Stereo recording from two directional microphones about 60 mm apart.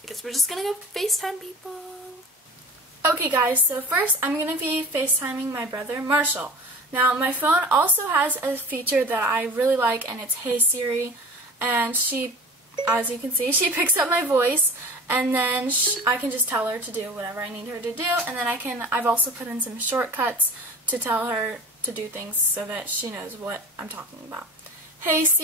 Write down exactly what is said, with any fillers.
I guess we're just gonna go FaceTime people. Okay guys, so first I'm gonna be FaceTiming my brother Marshall. Now my phone also has a feature that I really like, and it's Hey Siri, and she, as you can see, she picks up my voice, and then sh I can just tell her to do whatever I need her to do, and then I can, I've also put in some shortcuts to tell her to do things so that she knows what I'm talking about. Hey Siri.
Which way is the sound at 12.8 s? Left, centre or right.
Right.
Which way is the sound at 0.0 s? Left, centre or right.
Centre.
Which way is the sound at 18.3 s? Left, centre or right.
Right.